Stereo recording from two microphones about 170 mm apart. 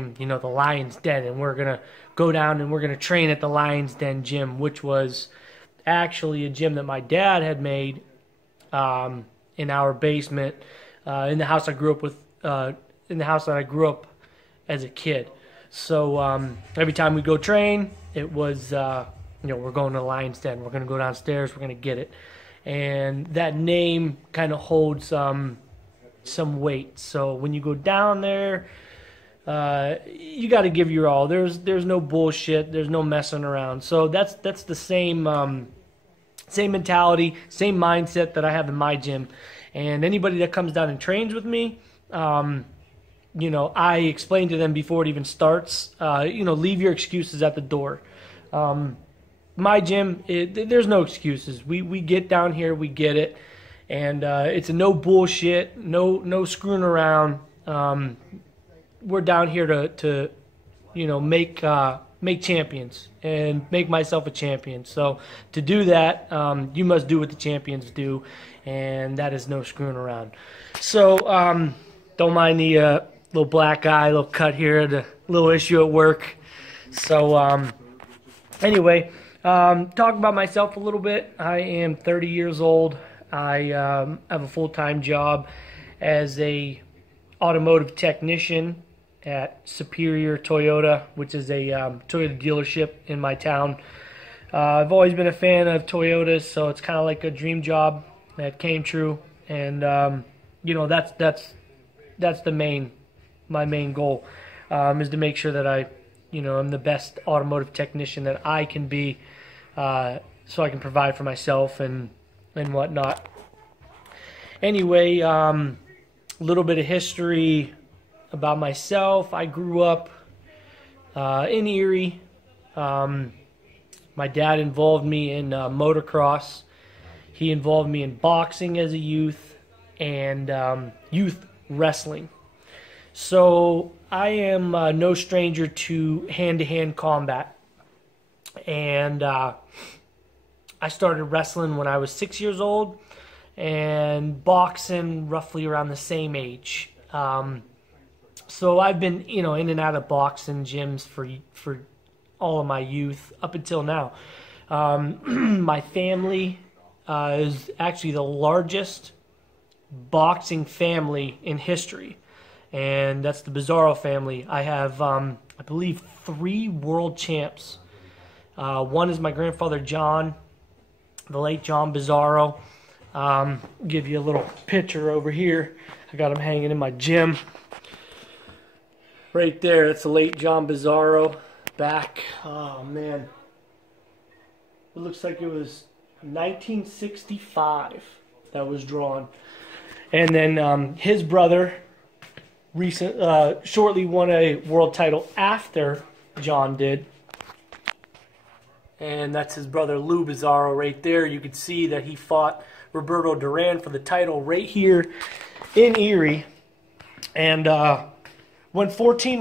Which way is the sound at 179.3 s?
20° right (ahead or behind).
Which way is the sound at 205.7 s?
10° right (ahead or behind).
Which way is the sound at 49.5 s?
Centre (ahead or behind).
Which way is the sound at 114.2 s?
Centre (ahead or behind).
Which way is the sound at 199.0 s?
10° left (ahead or behind).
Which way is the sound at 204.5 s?
35° left (ahead or behind).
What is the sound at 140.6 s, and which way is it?
Speech, centre (ahead or behind).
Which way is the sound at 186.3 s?
35° right (ahead or behind).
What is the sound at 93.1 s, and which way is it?
A man's voice, 5° right (ahead or behind).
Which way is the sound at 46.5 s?
Centre (ahead or behind).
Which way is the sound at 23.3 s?
Centre (ahead or behind).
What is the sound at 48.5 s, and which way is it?
Speech, 15° right (ahead or behind).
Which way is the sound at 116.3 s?
Centre (ahead or behind).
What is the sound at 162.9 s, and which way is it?
Speech, centre (ahead or behind).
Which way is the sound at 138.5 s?
Centre (ahead or behind).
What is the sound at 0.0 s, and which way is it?
Speech, centre (ahead or behind).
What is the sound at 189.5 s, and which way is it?
Speech, 15° right (ahead or behind).